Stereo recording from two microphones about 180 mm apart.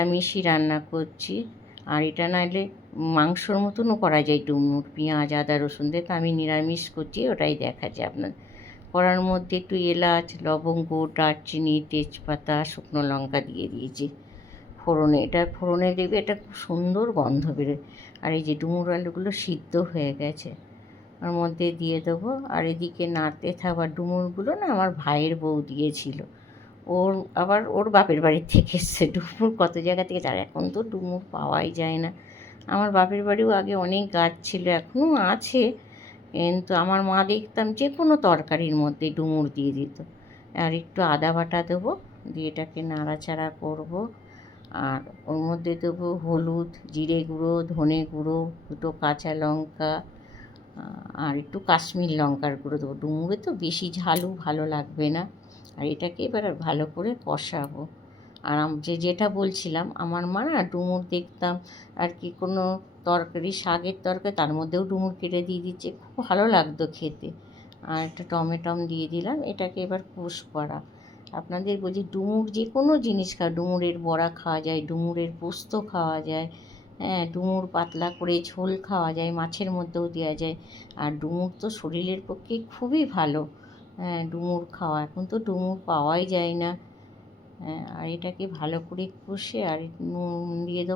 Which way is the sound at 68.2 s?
20° left (ahead or behind).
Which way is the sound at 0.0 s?
15° left (ahead or behind).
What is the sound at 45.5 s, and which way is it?
Speech, 20° left (ahead or behind).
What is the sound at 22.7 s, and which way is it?
A woman's voice, 20° left (ahead or behind).